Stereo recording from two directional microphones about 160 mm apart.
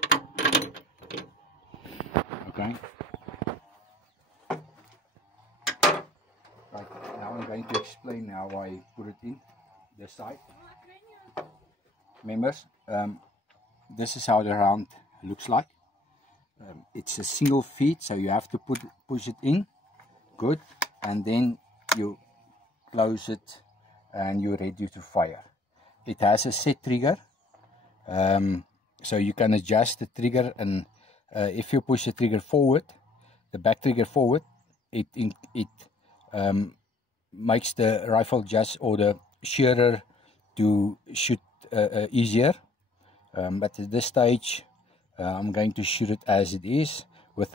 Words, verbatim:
Okay. Right, now I'm going to explain how I put it in the side. Members, um, this is how the round looks like. Um, it's a single feed, so you have to put push it in, good, and then you close it and you're ready to fire. It has a set trigger, um, so you can adjust the trigger, and uh, if you push the trigger forward, the back trigger forward, it it um, makes the rifle just or the shearer to shoot uh, uh, easier. Um, but at this stage, uh, I'm going to shoot it as it is with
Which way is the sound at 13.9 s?
40° left (ahead or behind).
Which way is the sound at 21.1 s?
35° left (ahead or behind).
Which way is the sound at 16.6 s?
50° left (ahead or behind).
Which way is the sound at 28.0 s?
40° left (ahead or behind).